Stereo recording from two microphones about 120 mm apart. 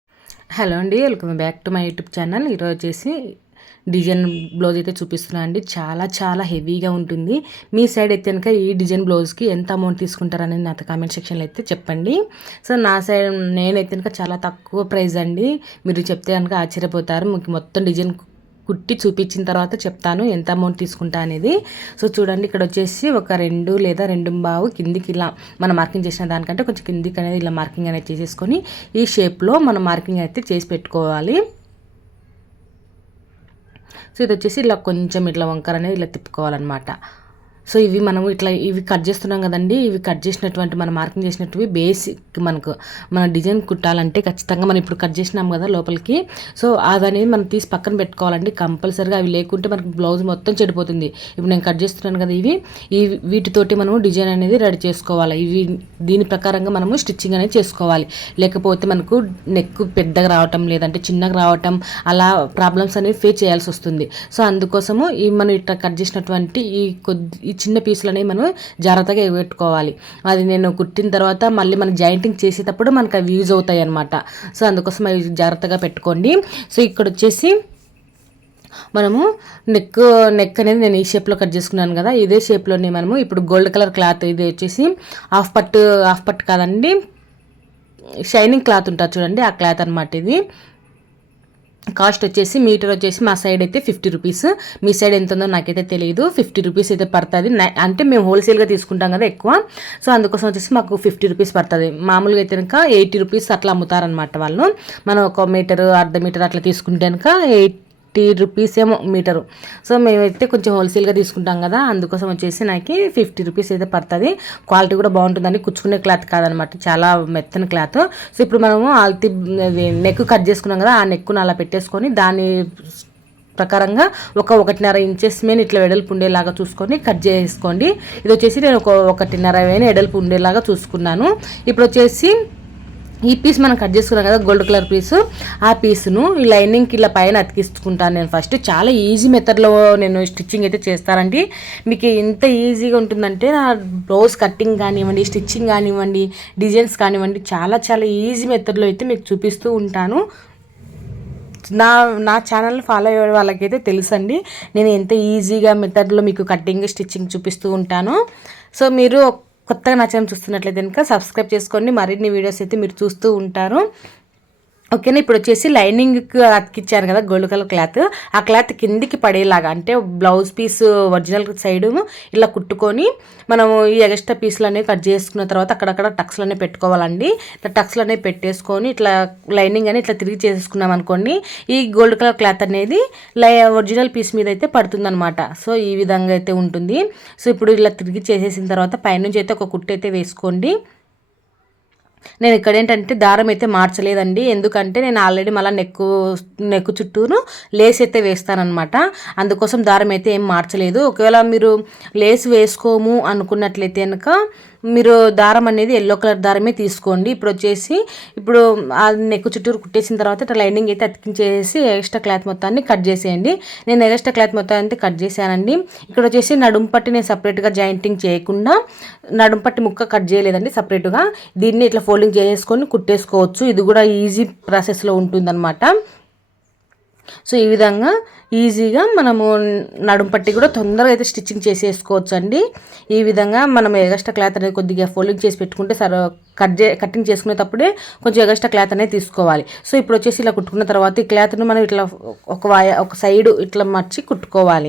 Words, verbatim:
Hello అండి, welcome back to my YouTube channel. ఈరోజు వచ్చేసి డిజైన్ బ్లౌజ్ అయితే చూపిస్తున్నాను అండి. చాలా చాలా హెవీగా ఉంటుంది. మీ సైడ్ అయితే కనుక ఈ డిజైన్ బ్లౌజ్కి ఎంత అమౌంట్ తీసుకుంటారనేది నాతో కామెంట్ సెక్షన్లో అయితే చెప్పండి. సో నా సైడ్ నేనైతే కనుక చాలా తక్కువ ప్రైస్ అండి. మీరు చెప్తే కనుక ఆశ్చర్యపోతారు. మీకు మొత్తం డిజైన్ కుట్టి చూపించిన తర్వాత చెప్తాను ఎంత అమౌంట్ తీసుకుంటా అనేది. సో చూడండి, ఇక్కడ వచ్చేసి ఒక రెండు లేదా రెండు బావు కిందికి ఇలా మనం మార్కింగ్ చేసిన దానికంటే కొంచెం కిందికి అనేది ఇలా మార్కింగ్ అనేది చేసేసుకొని ఈ షేప్లో మనం మార్కింగ్ అయితే చేసి పెట్టుకోవాలి. సో ఇది వచ్చేసి ఇలా కొంచెం ఇట్లా వంకర అనేది ఇలా తిప్పుకోవాలన్నమాట. సో ఇవి మనము ఇట్లా ఇవి కట్ చేస్తున్నాం కదండి. ఇవి కట్ చేసినటువంటి మనం మార్కింగ్ చేసినట్టువి బేసిక్ మనకు మన డిజైన్ కుట్టాలంటే ఖచ్చితంగా మనం ఇప్పుడు కట్ చేసినాం కదా లోపలికి. సో అదనేది మనం తీసి పక్కన పెట్టుకోవాలండి కంపల్సరీగా. అవి లేకుంటే మనకి బ్లౌజ్ మొత్తం చెడిపోతుంది. ఇప్పుడు నేను కట్ చేస్తున్నాను కదా, ఇవి ఈ వీటితోటి మనము డిజైన్ అనేది రెడీ చేసుకోవాలి. ఇవి దీని ప్రకారంగా మనము స్టిచ్చింగ్ అనేది చేసుకోవాలి. లేకపోతే మనకు నెక్ పెద్దగా రావటం లేదంటే చిన్నగా రావటం అలా ప్రాబ్లమ్స్ అనేవి ఫేస్ చేయాల్సి వస్తుంది. సో అందుకోసము ఈ మనం ఇట్లా కట్ చేసినటువంటి ఈ కొద్ది ఈ చిన్న పీసులు అనేవి మనం జాగ్రత్తగా ఎగబెట్టుకోవాలి. అది నేను కుట్టిన తర్వాత మళ్ళీ మనం జాయింటింగ్ చేసేటప్పుడు మనకు అవి యూజ్ అవుతాయి అన్నమాట. సో అందుకోసం అవి జాగ్రత్తగా పెట్టుకోండి. సో ఇక్కడ వచ్చేసి మనము నెక్ నెక్ అనేది నేను ఈ షేప్లో కట్ చేసుకున్నాను కదా, ఇదే షేప్లోనే మనము ఇప్పుడు గోల్డ్ కలర్ క్లాత్, ఇది వచ్చేసి హాఫ్ పట్టు హాఫ్ పట్టు కాదండి, షైనింగ్ క్లాత్ ఉంటుంది చూడండి, ఆ క్లాత్ అనమాట. ఇది కాస్ట్ వచ్చేసి మీటర్ వచ్చేసి మా సైడ్ అయితే ఫిఫ్టీ రూపీస్. మీ సైడ్ ఎంత ఉందో నాకైతే తెలియదు. ఫిఫ్టీ రూపీస్ అయితే పడుతుంది. అంటే మేము హోల్సేల్గా తీసుకుంటాం కదా ఎక్కువ. సో అందుకోసం వచ్చేసి మాకు ఫిఫ్టీ రూపీస్ పడుతుంది. మామూలుగా అయితే కనుక ఎయిటీ రూపీస్ అట్లా అమ్ముతారనమాట వాళ్ళు. మనం ఒక మీటరు అర్ధ మీటర్ అట్లా తీసుకుంటే కనుక ఎయిటీ రూపీస్ ఏమో మీటరు. సో మేమైతే కొంచెం హోల్సేల్గా తీసుకుంటాం కదా, అందుకోసం వచ్చేసి నాకు ఫిఫ్టీ రూపీస్ అయితే పడుతుంది. క్వాలిటీ కూడా బాగుంటుందండి. కుచ్చుకునే క్లాత్ కాదనమాట, చాలా మెత్తని క్లాత్. సో ఇప్పుడు మనము ఆల్తి నెక్ కట్ చేసుకున్నాం కదా, ఆ నెక్ను అలా పెట్టేసుకొని దాని ప్రకారంగా ఒక ఒకటిన్నర ఇంచెస్ మీద ఇట్లా వెడల్పు ఉండేలాగా చూసుకొని కట్ చేసుకోండి. ఇది వచ్చేసి నేను ఒక ఒకటిన్నర వేని వెడల్పు ఉండేలాగా చూసుకున్నాను. ఇప్పుడు వచ్చేసి ఈ పీస్ మనం కట్ చేసుకున్నాం కదా గోల్డ్ కలర్ పీసు, ఆ పీసును ఈ లైనింగ్కి ఇలా పైన అతికించుకుంటాను నేను ఫస్ట్. చాలా ఈజీ మెథడ్లో నేను స్టిచ్చింగ్ అయితే చేస్తానండి. మీకు ఎంత ఈజీగా ఉంటుందంటే నా బ్లౌజ్ కట్టింగ్ కానివ్వండి, స్టిచ్చింగ్ కానివ్వండి, డిజైన్స్ కానివ్వండి, చాలా చాలా ఈజీ మెథడ్లో అయితే మీకు చూపిస్తూ ఉంటాను. నా నా ఛానల్ ఫాలో అయ్యే వాళ్ళకైతే తెలుసండి నేను ఎంత ఈజీగా మెథడ్లో మీకు కట్టింగ్ స్టిచ్చింగ్ చూపిస్తూ ఉంటాను. సో మీరు కొత్తగా నా ఛానల్ చూస్తున్నట్లయితే కనుక సబ్స్క్రైబ్ చేసుకోండి. మరిన్ని వీడియోస్ అయితే మీరు చూస్తూ ఉంటారు. ఓకేనా, ఇప్పుడు వచ్చేసి లైనింగ్కి అతికిచ్చారు కదా గోల్డ్ కలర్ క్లాత్, ఆ క్లాత్ కిందికి పడేలాగా అంటే బ్లౌజ్ పీస్ ఒరిజినల్ సైడు ఇలా కుట్టుకొని మనము ఈ ఎక్స్ట్రా పీసులు అనేవి కట్ చేసుకున్న తర్వాత అక్కడక్కడ టక్స్లు అనేవి పెట్టుకోవాలండి. ఇట్లా టక్స్లు అనేవి పెట్టేసుకొని ఇట్లా లైనింగ్ అని ఇట్లా తిరిగి చేసుకున్నాం అనుకోండి, ఈ గోల్డ్ కలర్ క్లాత్ అనేది లై ఒరిజినల్ పీస్ మీద అయితే పడుతుందన్నమాట. సో ఈ విధంగా అయితే ఉంటుంది. సో ఇప్పుడు ఇలా తిరిగి చేసేసిన తర్వాత పైనుంచి అయితే ఒక కుట్టు అయితే వేసుకోండి. నేను ఇక్కడ ఏంటంటే దారం అయితే మార్చలేదండి, ఎందుకంటే నేను ఆల్రెడీ మళ్ళీ నెక్కు నెక్కు చుట్టూను లేస్ అయితే వేస్తానన్నమాట. అందుకోసం దారం అయితే ఏం మార్చలేదు. ఒకవేళ మీరు లేస్ వేసుకోము అనుకున్నట్లయితే కనుక మీరు దారం అనేది ఎల్లో కలర్ దారమే తీసుకోండి. ఇప్పుడు వచ్చేసి ఇప్పుడు ఆ నెక్ చుట్టూరు కుట్టేసిన తర్వాత ఇట్లా లైనింగ్ అయితే అతికించేసి ఎక్స్ట్రా క్లాత్ మొత్తాన్ని కట్ చేసేయండి. నేను ఎక్స్ట్రా క్లాత్ మొత్తాన్ని అయితే కట్ చేశానండి. ఇక్కడ వచ్చేసి నడుము పట్టి నేను సపరేట్గా జాయింటింగ్ చేయకుండా నడుము పట్టి ముక్క కట్ చేయలేదండి, సపరేట్గా దీన్ని ఇట్లా ఫోల్డింగ్ చేసుకొని కుట్టేసుకోవచ్చు. ఇది కూడా ఈజీ ప్రాసెస్లో ఉంటుందన్నమాట. సో ఈ విధంగా ఈజీగా మనము నడుము పట్టి కూడా తొందరగా అయితే స్టిచ్చింగ్ చేసేసుకోవచ్చు అండి. ఈ విధంగా మనం ఎగస్ట్రా క్లాత్ అనేది కొద్దిగా ఫోల్డింగ్ చేసి పెట్టుకుంటే సరే కట్ చే కటింగ్ చేసుకునేటప్పుడే కొంచెం ఎగస్ట్రా క్లాత్ అనేది తీసుకోవాలి. సో ఇప్పుడు వచ్చేసి ఇలా కుట్టుకున్న తర్వాత ఈ క్లాత్ను మనం ఇట్లా ఒక ఒక సైడు ఇట్లా మర్చి కుట్టుకోవాలి.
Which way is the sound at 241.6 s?
20° left (ahead or behind).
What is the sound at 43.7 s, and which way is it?
A woman's voice, 45° right (ahead or behind).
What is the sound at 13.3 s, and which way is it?
Speech, 15° right (ahead or behind).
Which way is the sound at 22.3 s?
20° right (ahead or behind).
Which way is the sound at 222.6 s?
20° left (ahead or behind).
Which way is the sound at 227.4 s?
10° left (ahead or behind).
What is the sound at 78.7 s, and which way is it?
Speech, 35° right (ahead or behind).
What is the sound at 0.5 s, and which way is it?
A woman's voice, 25° right (ahead or behind).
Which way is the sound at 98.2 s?
20° right (ahead or behind).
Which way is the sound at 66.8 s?
35° right (ahead or behind).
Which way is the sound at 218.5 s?
20° left (ahead or behind).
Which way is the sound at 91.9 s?
30° right (ahead or behind).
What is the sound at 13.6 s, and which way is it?
A woman's voice, 30° right (ahead or behind).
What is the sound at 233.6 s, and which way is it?
Speech, 15° left (ahead or behind).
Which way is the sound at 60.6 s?
40° right (ahead or behind).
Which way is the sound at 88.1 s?
30° right (ahead or behind).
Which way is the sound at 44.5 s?
40° right (ahead or behind).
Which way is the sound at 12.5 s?
20° right (ahead or behind).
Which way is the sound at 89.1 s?
25° right (ahead or behind).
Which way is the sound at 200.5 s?
5° right (ahead or behind).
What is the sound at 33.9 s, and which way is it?
A woman's voice, 20° right (ahead or behind).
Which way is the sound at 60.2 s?
60° right (ahead or behind).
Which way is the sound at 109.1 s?
25° right (ahead or behind).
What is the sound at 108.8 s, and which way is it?
Speech, 5° right (ahead or behind).